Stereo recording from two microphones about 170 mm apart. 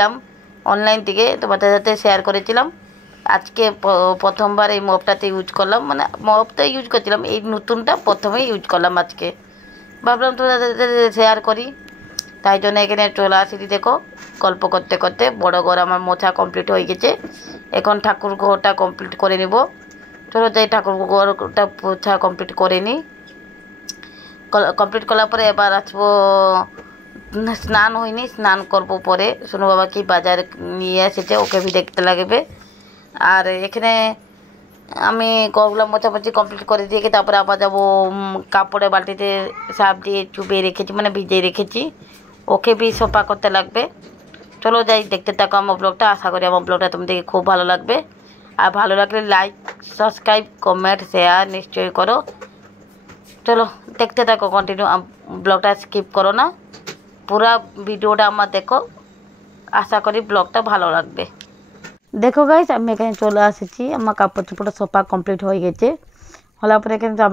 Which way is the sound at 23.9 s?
15° left (ahead or behind).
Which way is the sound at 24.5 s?
15° left (ahead or behind).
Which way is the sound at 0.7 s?
15° left (ahead or behind).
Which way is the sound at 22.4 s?
15° left (ahead or behind).